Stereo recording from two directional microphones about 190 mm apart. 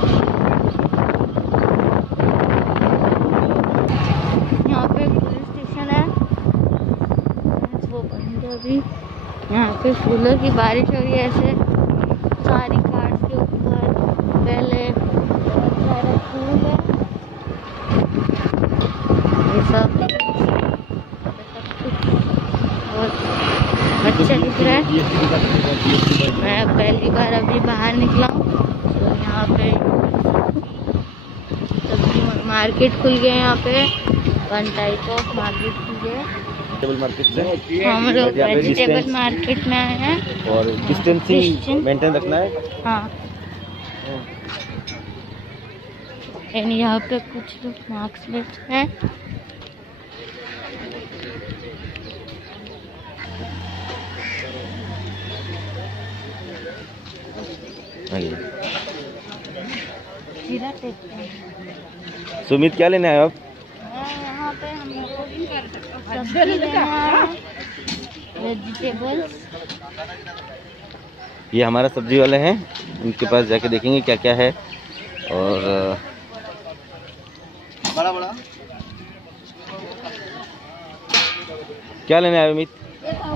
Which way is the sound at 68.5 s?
30° right (ahead or behind).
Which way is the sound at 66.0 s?
50° left (ahead or behind).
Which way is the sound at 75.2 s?
Centre (ahead or behind).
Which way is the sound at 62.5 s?
5° right (ahead or behind).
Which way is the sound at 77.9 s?
20° left (ahead or behind).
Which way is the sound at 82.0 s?
Centre (ahead or behind).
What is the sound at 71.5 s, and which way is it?
Speech, 5° right (ahead or behind).